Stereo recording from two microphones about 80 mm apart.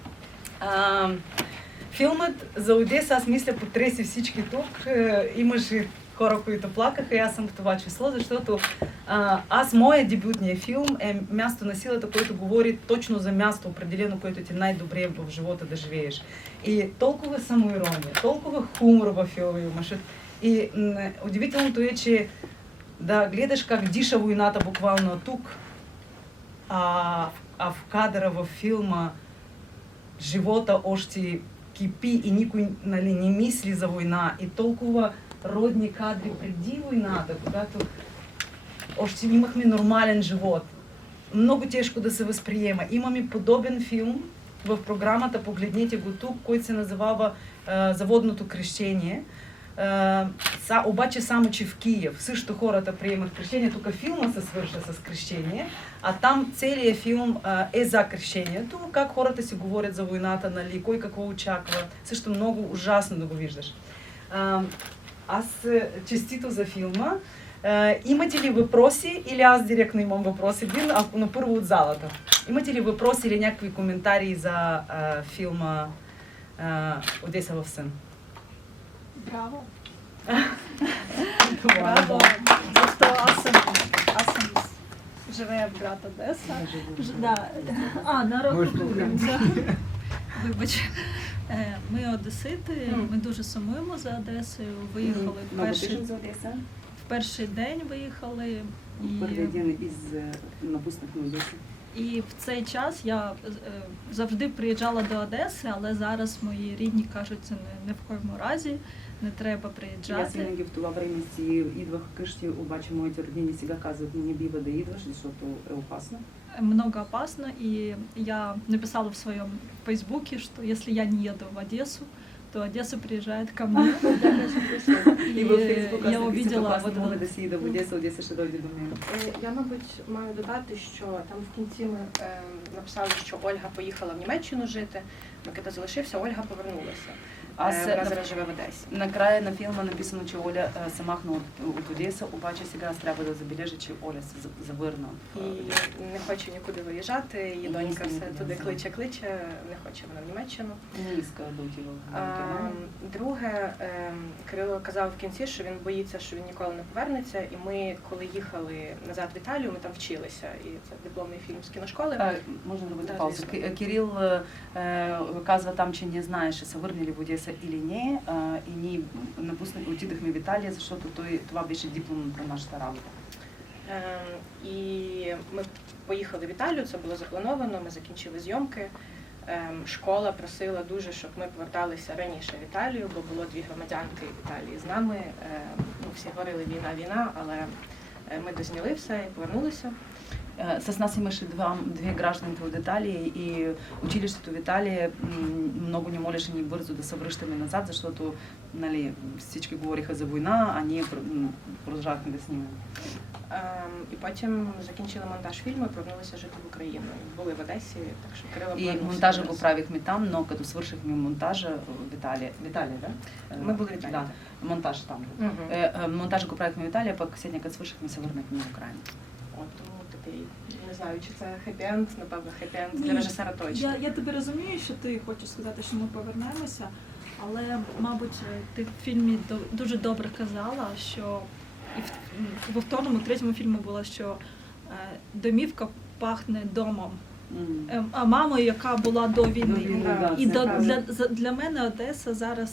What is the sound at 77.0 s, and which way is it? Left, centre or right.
Speech, centre.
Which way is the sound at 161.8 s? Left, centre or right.
Centre.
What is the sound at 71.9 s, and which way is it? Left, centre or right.
Speech, centre.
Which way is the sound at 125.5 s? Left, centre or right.
Centre.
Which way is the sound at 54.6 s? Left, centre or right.
Right.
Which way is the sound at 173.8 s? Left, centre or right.
Centre.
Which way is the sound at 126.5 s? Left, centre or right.
Right.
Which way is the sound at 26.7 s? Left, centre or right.
Centre.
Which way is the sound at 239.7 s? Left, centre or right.
Right.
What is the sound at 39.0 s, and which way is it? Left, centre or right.
A woman's voice, centre.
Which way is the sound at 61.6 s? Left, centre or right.
Centre.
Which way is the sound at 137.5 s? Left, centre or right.
Centre.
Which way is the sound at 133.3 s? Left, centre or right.
Centre.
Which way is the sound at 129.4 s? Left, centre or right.
Right.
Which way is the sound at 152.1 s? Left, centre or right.
Centre.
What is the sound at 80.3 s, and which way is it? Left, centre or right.
Speech, centre.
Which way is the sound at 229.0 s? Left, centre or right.
Centre.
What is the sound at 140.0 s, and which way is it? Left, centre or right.
A woman's voice, centre.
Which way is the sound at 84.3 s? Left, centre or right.
Left.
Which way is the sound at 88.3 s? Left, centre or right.
Centre.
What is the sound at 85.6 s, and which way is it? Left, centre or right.
Speech, right.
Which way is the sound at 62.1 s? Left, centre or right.
Centre.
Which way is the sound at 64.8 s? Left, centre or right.
Centre.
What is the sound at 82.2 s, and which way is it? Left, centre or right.
Speech, centre.